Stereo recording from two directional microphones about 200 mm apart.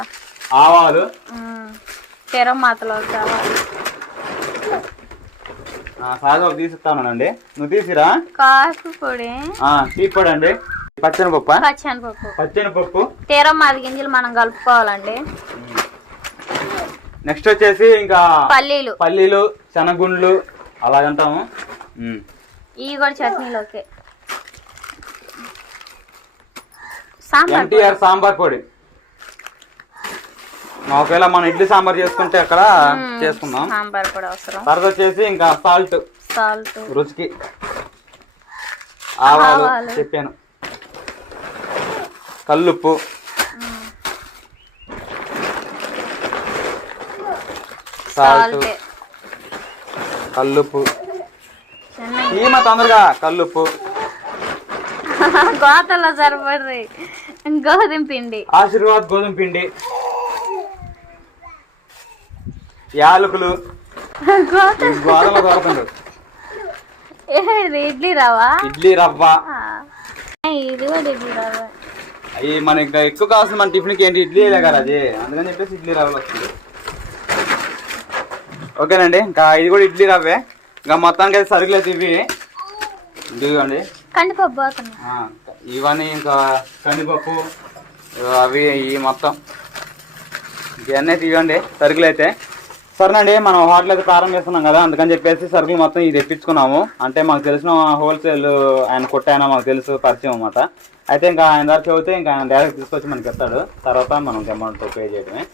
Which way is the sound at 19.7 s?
45° left (ahead or behind).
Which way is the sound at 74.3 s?
35° left (ahead or behind).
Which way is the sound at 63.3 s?
20° left (ahead or behind).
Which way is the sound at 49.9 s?
35° left (ahead or behind).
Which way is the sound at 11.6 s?
5° right (ahead or behind).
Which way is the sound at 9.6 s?
20° left (ahead or behind).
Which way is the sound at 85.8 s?
25° left (ahead or behind).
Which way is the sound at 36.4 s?
10° left (ahead or behind).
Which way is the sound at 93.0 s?
20° left (ahead or behind).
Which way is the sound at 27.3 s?
5° left (ahead or behind).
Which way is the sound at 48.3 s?
5° right (ahead or behind).